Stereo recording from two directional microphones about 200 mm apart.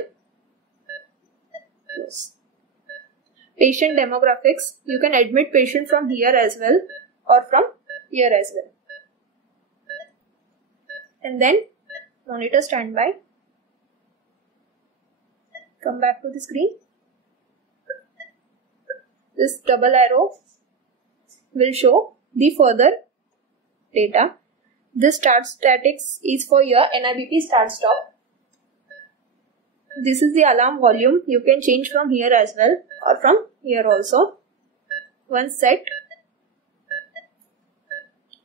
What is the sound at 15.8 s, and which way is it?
A woman's voice, 40° right (ahead or behind).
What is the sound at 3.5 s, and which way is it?
A woman's voice, 40° right (ahead or behind).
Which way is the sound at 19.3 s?
40° right (ahead or behind).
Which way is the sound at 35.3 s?
40° right (ahead or behind).